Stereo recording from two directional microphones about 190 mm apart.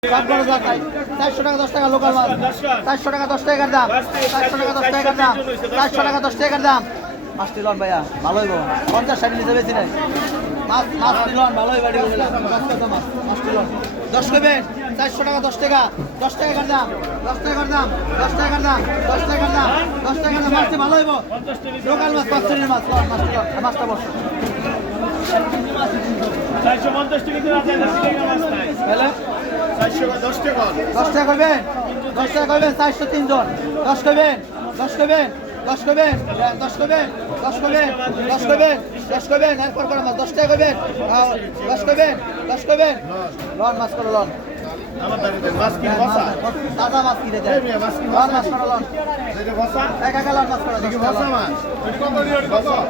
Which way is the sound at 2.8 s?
5° right (ahead or behind).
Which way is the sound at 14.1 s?
50° right (ahead or behind).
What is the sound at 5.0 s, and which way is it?
Speech, 10° left (ahead or behind).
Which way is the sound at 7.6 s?
15° right (ahead or behind).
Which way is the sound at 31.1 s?
15° right (ahead or behind).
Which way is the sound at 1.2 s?
30° right (ahead or behind).